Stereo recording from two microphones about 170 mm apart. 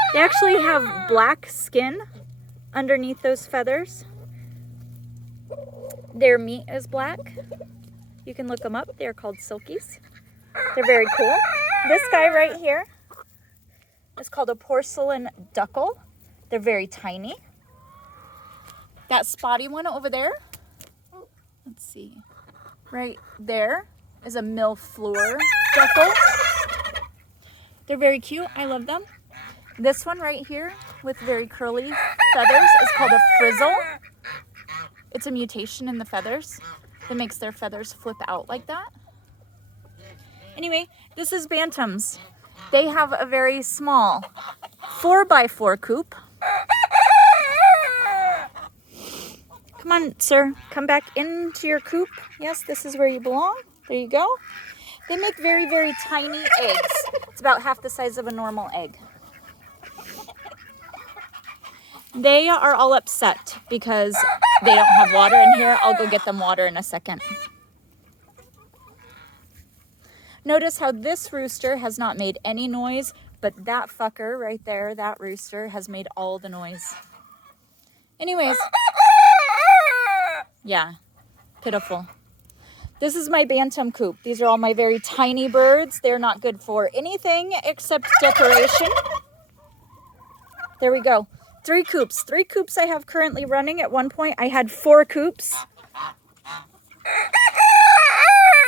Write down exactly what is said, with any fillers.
They actually have black skin underneath those feathers. Their meat is black. You can look them up. They're called silkies. They're very cool. This guy right here is called a porcelain duckle. They're very tiny. That spotty one over there, let's see, right there is a Millefleur duckle. They're very cute. I love them. This one right here with very curly feathers is called a frizzle. It's a mutation in the feathers that makes their feathers flip out like that. Anyway, this is Bantams. They have a very small four by four coop. Come on, sir. Come back into your coop. Yes, this is where you belong. There you go. They make very, very tiny eggs. It's about half the size of a normal egg. They are all upset because they don't have water in here. I'll go get them water in a second. Notice how this rooster has not made any noise, but that fucker right there, that rooster, has made all the noise. Anyways, yeah, pitiful. This is my bantam coop. These are all my very tiny birds. They're not good for anything except decoration. There we go. Three coops. Three coops I have currently running. At one point, I had four coops.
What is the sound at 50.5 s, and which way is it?
A woman's voice, 10° right (ahead or behind).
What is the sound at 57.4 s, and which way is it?
Speech, 15° right (ahead or behind).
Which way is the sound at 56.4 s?
45° right (ahead or behind).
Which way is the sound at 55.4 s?
20° right (ahead or behind).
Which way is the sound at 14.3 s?
10° right (ahead or behind).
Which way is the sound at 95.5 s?
25° right (ahead or behind).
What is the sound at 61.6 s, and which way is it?
A woman's voice, 35° right (ahead or behind).